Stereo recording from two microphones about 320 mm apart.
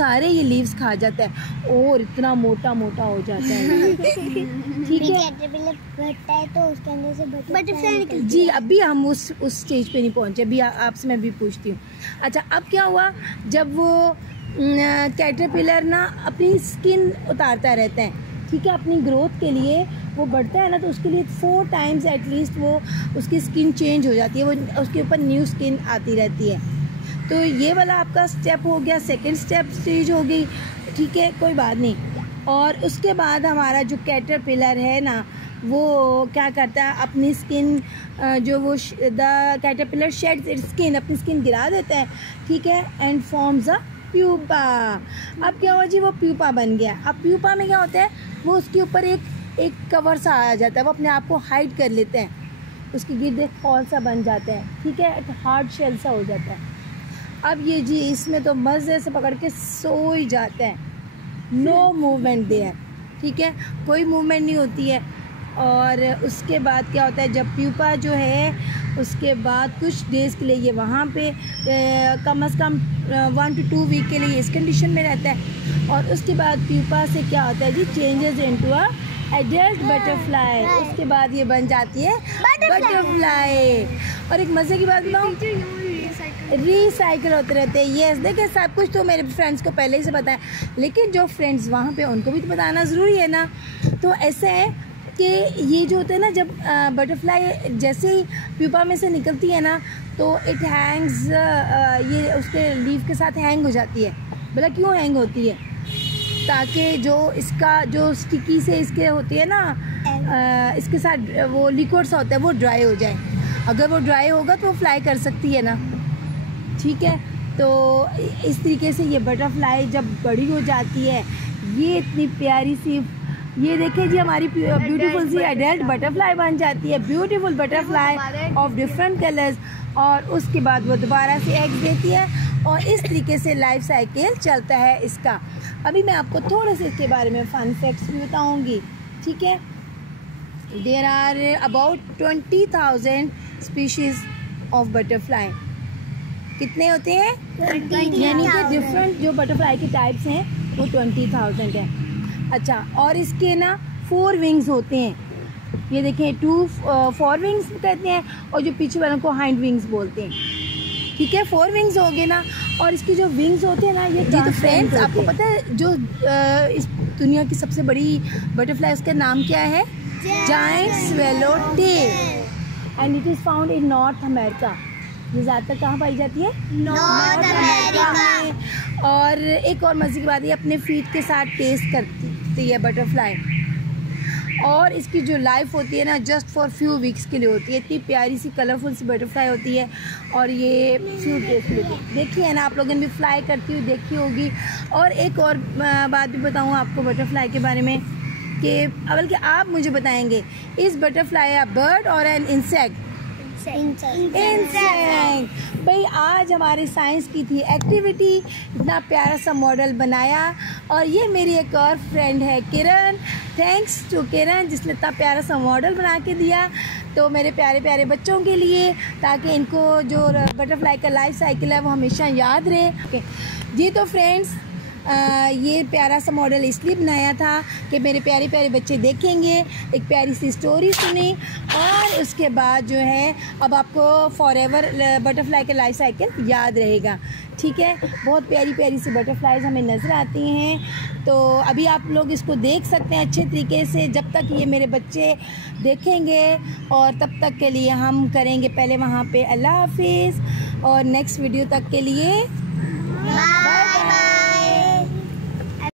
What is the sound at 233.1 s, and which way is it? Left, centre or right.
Speech, right.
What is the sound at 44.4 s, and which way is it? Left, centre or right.
A woman's voice, centre.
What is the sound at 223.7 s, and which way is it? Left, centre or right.
A woman's voice, centre.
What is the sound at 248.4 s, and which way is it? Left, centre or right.
Speech, centre.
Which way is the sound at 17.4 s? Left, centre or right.
Centre.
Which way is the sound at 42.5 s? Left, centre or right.
Right.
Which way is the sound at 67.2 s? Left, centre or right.
Centre.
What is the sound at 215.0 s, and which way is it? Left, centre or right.
A woman's voice, centre.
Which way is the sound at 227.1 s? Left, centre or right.
Centre.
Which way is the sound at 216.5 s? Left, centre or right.
Centre.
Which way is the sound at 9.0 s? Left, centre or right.
Right.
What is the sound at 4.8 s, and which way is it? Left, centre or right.
Speech, right.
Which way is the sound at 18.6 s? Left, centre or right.
Right.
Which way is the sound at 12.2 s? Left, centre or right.
Centre.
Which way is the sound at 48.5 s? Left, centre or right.
Right.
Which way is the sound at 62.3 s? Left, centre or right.
Right.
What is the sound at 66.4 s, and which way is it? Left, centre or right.
Speech, right.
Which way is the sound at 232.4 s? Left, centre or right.
Right.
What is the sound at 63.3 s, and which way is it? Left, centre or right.
A woman's voice, centre.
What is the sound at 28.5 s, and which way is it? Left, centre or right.
A woman's voice, centre.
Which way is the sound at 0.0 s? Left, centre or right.
Right.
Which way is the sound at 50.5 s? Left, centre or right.
Right.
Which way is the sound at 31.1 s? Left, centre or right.
Right.